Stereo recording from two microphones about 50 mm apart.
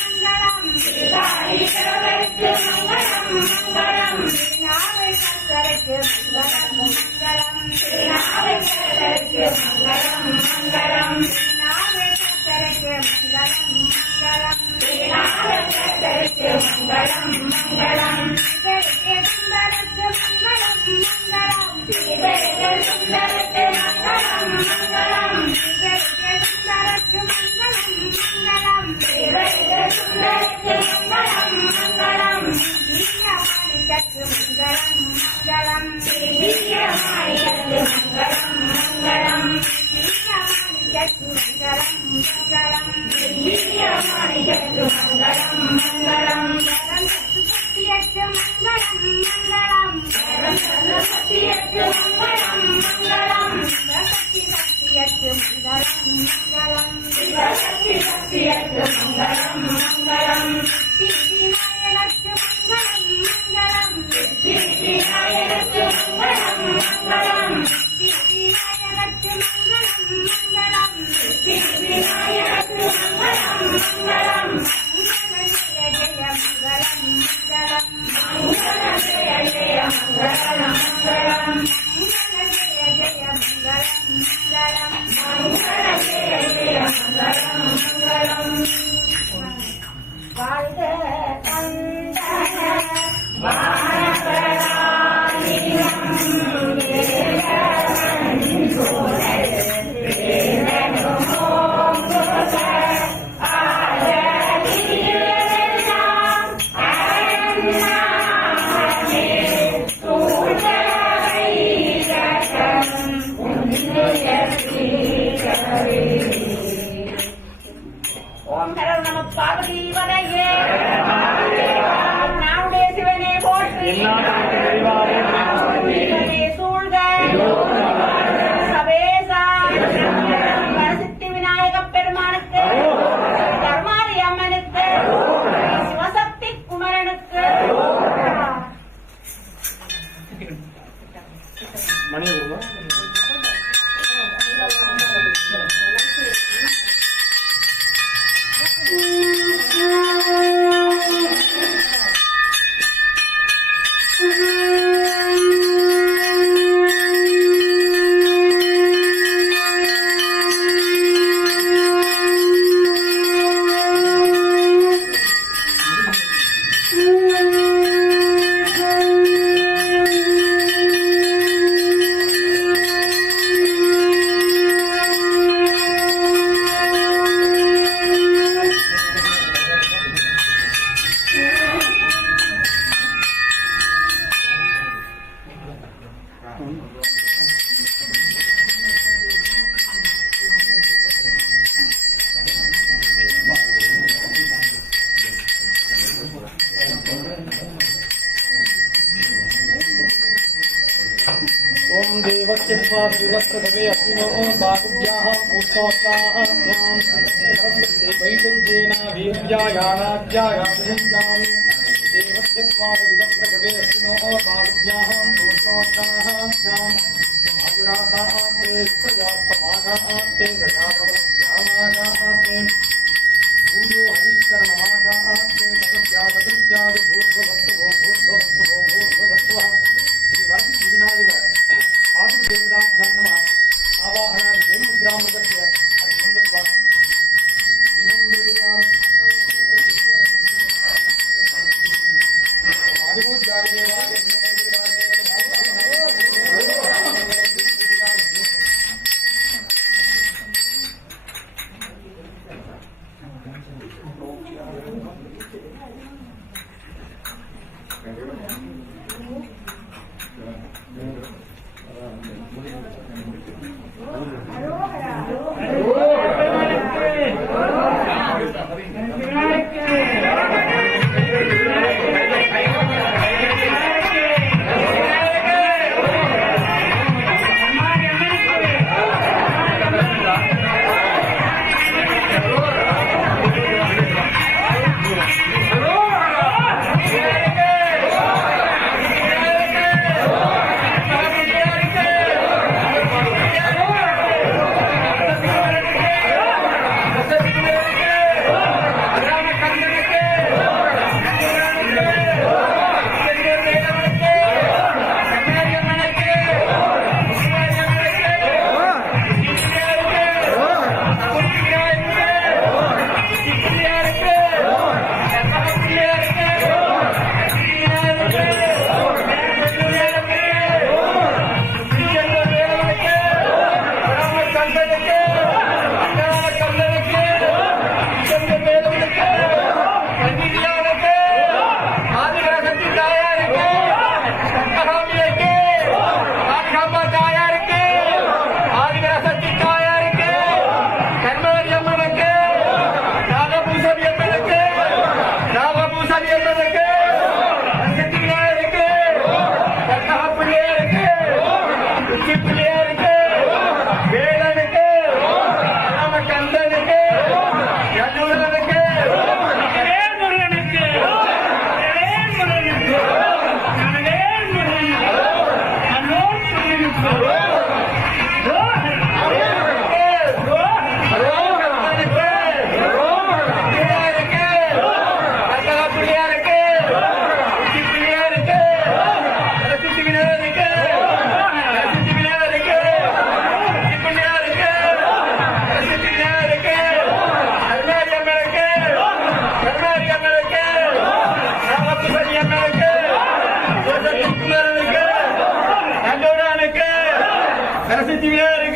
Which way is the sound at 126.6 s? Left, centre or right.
Left.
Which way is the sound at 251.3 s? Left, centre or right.
Left.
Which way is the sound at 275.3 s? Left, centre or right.
Right.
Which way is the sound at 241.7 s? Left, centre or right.
Right.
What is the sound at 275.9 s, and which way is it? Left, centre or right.
Music, right.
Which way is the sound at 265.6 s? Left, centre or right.
Right.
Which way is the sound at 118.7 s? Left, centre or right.
Left.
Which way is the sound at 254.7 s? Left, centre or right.
Centre.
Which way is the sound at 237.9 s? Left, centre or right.
Right.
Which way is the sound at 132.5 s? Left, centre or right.
Left.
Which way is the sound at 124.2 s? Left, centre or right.
Left.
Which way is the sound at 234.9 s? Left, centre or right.
Centre.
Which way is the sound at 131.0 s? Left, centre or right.
Left.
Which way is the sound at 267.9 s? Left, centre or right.
Right.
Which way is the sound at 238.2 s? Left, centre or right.
Centre.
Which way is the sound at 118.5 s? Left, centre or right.
Left.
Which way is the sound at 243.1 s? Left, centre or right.
Right.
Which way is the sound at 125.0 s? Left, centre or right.
Left.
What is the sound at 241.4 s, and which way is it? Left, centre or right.
Bicycle bell, centre.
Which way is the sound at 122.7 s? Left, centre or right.
Left.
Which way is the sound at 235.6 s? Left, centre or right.
Centre.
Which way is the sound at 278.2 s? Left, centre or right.
Right.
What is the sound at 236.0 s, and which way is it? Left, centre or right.
Bell, centre.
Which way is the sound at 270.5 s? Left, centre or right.
Right.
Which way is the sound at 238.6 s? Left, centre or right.
Right.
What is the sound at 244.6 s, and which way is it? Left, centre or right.
Bell, centre.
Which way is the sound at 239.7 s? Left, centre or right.
Right.